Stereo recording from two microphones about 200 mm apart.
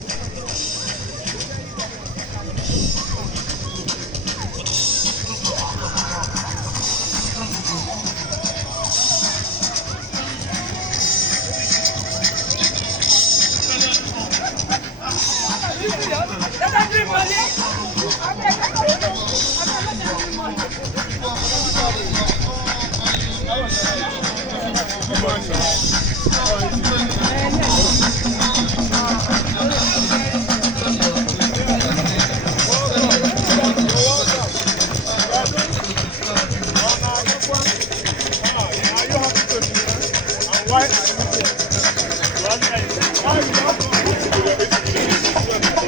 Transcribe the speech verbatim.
Why?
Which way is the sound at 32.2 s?
70° left (ahead or behind).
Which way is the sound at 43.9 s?
45° left (ahead or behind).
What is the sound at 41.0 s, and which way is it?
Music, 75° left (ahead or behind).